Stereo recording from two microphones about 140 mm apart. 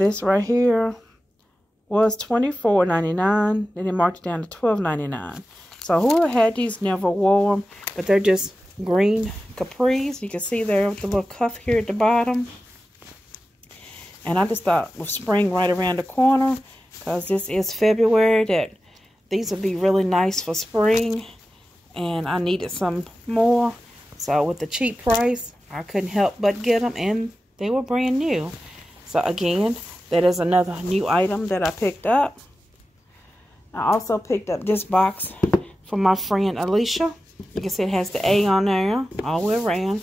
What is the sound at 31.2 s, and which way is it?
Speech, 10° left (ahead or behind).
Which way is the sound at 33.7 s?
20° left (ahead or behind).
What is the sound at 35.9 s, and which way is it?
Speech, centre (ahead or behind).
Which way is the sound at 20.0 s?
5° left (ahead or behind).